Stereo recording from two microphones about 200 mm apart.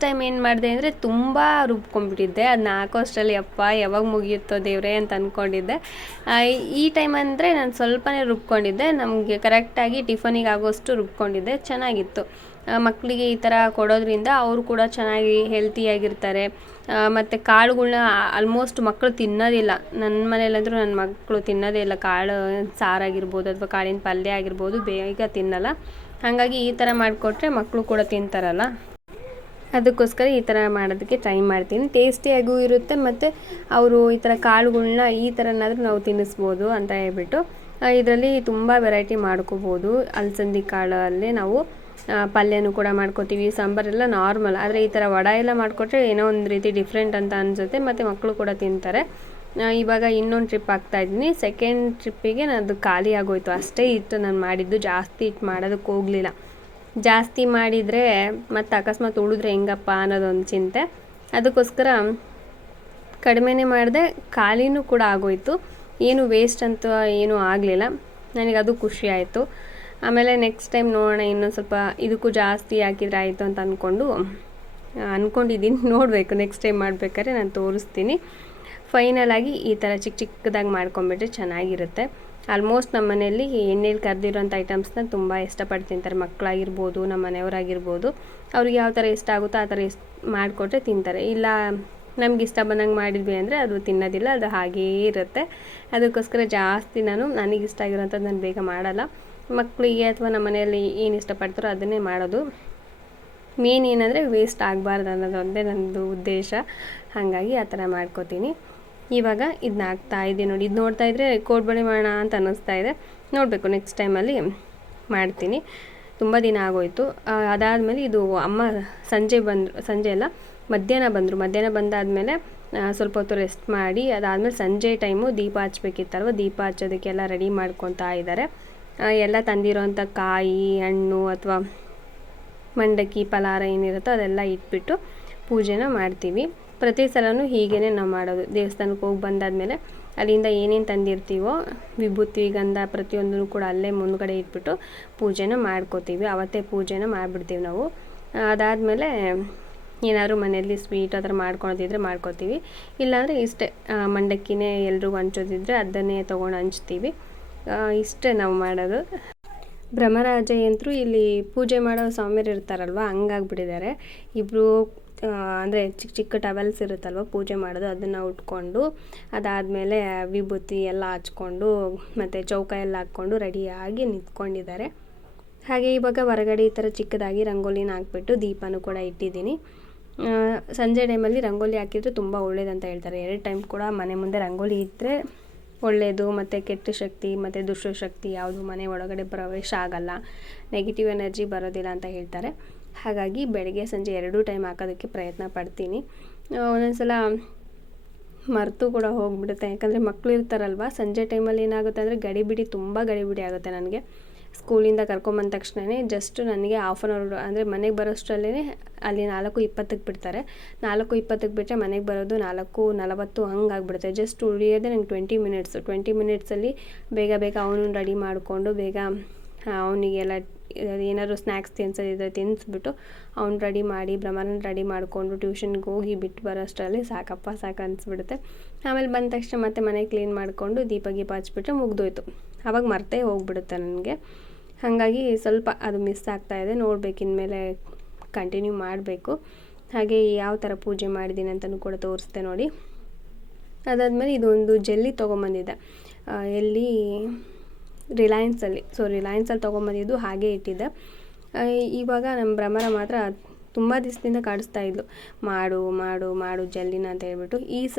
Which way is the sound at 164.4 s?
Centre (ahead or behind).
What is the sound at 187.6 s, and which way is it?
A woman's voice, 5° left (ahead or behind).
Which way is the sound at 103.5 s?
5° right (ahead or behind).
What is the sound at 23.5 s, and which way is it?
A woman's voice, centre (ahead or behind).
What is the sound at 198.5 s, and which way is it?
A woman's voice, centre (ahead or behind).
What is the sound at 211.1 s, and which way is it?
Speech, centre (ahead or behind).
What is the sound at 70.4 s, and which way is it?
A woman's voice, 5° right (ahead or behind).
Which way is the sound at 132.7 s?
5° right (ahead or behind).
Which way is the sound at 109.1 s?
5° left (ahead or behind).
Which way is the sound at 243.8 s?
5° left (ahead or behind).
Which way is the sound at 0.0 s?
Centre (ahead or behind).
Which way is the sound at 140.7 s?
5° right (ahead or behind).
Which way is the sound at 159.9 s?
10° left (ahead or behind).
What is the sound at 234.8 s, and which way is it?
Speech, 5° left (ahead or behind).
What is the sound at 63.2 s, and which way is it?
A woman's voice, 5° right (ahead or behind).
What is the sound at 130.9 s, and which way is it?
Speech, 15° right (ahead or behind).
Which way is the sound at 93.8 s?
10° right (ahead or behind).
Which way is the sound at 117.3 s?
Centre (ahead or behind).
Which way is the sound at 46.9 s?
Centre (ahead or behind).